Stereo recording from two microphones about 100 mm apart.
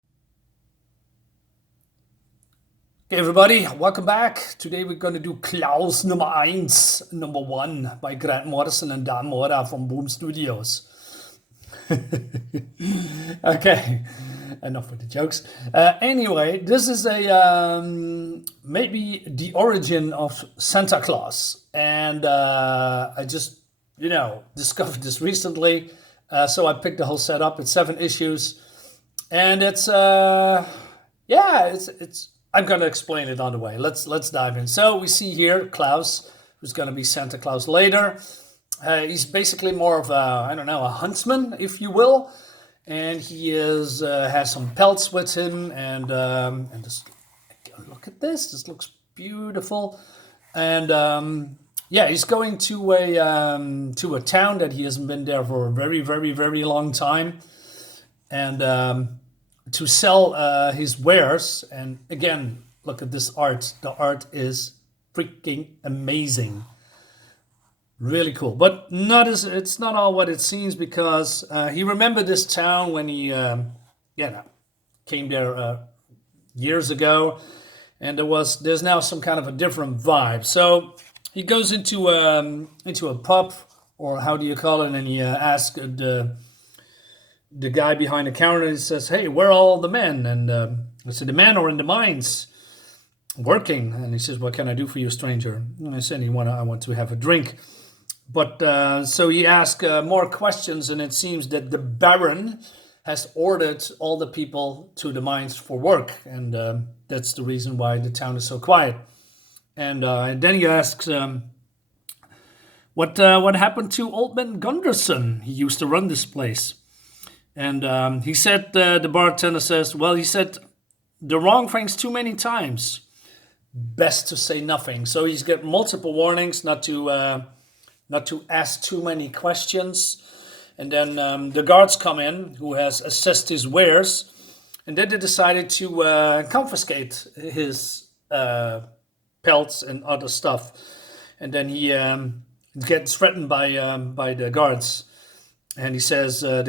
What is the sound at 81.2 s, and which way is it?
Speech, 65° left (ahead or behind).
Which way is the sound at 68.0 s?
40° left (ahead or behind).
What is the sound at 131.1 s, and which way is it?
Speech, 65° left (ahead or behind).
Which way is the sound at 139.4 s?
45° left (ahead or behind).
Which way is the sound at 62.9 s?
40° left (ahead or behind).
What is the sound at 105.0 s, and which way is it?
Speech, 30° left (ahead or behind).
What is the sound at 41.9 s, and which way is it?
Speech, 40° left (ahead or behind).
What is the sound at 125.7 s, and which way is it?
Speech, 60° left (ahead or behind).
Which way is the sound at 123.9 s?
45° left (ahead or behind).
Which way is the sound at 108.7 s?
45° left (ahead or behind).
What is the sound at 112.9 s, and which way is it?
Speech, 15° left (ahead or behind).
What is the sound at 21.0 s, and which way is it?
Speech, 40° left (ahead or behind).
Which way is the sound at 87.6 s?
45° left (ahead or behind).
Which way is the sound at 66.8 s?
45° left (ahead or behind).